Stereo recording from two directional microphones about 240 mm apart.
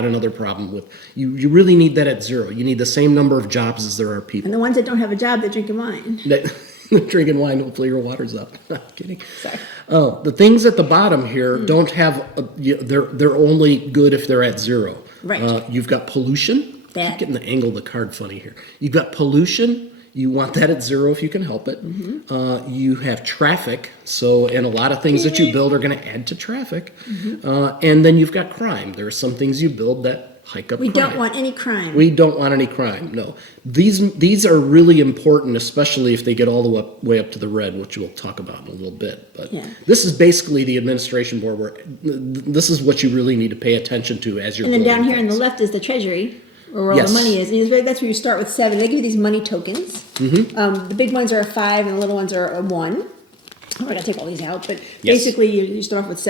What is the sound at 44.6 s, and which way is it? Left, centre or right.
A woman's voice, left.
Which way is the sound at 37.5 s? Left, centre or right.
Right.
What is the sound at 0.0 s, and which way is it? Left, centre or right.
Speech, right.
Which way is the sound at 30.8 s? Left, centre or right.
Left.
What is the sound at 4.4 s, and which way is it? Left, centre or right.
Speech, centre.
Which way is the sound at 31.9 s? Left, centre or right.
Right.